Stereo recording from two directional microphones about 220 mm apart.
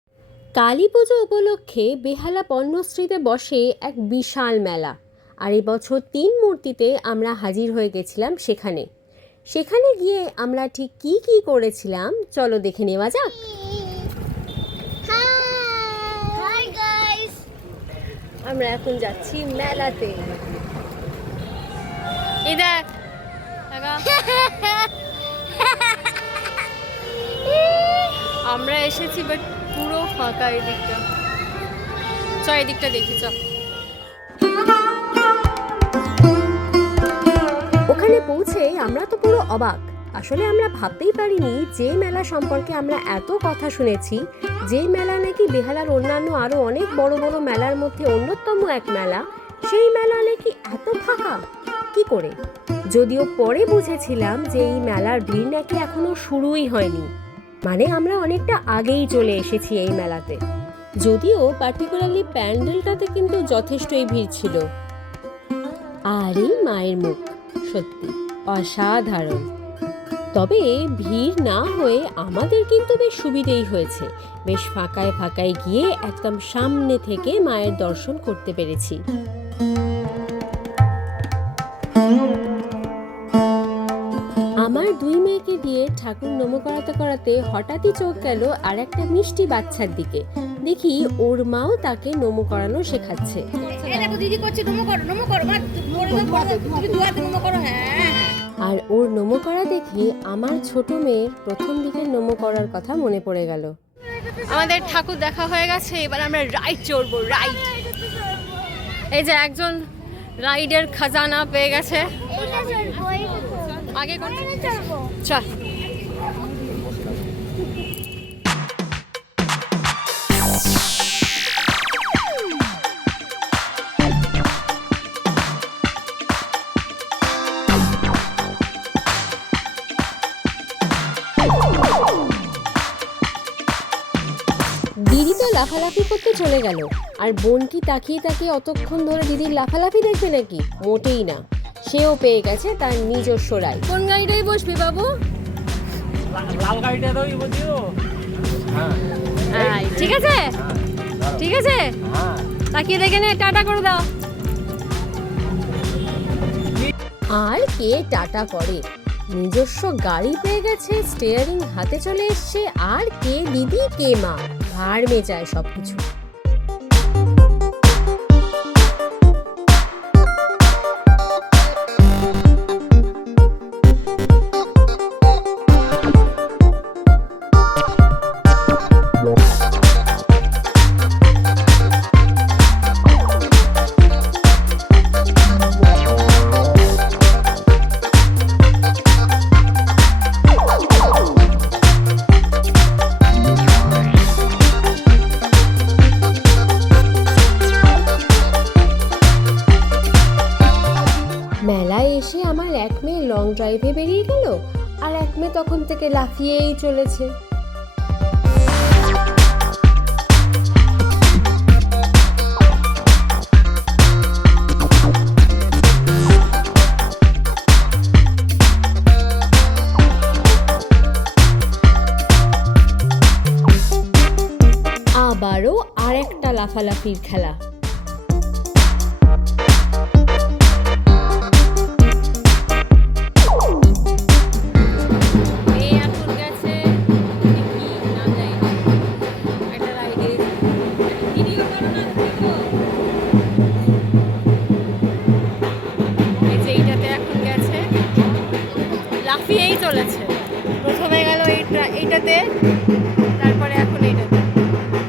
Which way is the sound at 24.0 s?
10° right (ahead or behind).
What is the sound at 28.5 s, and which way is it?
Speech, centre (ahead or behind).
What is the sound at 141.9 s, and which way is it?
Speech, 20° left (ahead or behind).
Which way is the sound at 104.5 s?
Centre (ahead or behind).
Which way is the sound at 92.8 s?
20° left (ahead or behind).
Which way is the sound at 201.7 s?
20° left (ahead or behind).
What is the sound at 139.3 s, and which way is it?
Speech, 20° left (ahead or behind).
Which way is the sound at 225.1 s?
30° left (ahead or behind).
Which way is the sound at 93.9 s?
35° right (ahead or behind).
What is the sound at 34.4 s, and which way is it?
Music, centre (ahead or behind).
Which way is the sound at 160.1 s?
15° left (ahead or behind).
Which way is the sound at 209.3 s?
Centre (ahead or behind).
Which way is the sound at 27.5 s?
15° right (ahead or behind).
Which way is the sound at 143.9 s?
20° right (ahead or behind).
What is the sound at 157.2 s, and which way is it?
Speech, 20° left (ahead or behind).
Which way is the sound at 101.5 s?
Centre (ahead or behind).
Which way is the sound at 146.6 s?
5° left (ahead or behind).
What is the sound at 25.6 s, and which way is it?
Music, 5° right (ahead or behind).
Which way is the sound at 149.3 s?
Centre (ahead or behind).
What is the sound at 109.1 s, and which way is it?
A woman's voice, 5° right (ahead or behind).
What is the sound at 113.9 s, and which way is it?
A woman's voice, 5° right (ahead or behind).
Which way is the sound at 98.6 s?
20° left (ahead or behind).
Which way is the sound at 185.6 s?
Centre (ahead or behind).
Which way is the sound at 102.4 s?
15° left (ahead or behind).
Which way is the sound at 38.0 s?
15° left (ahead or behind).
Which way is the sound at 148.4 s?
Centre (ahead or behind).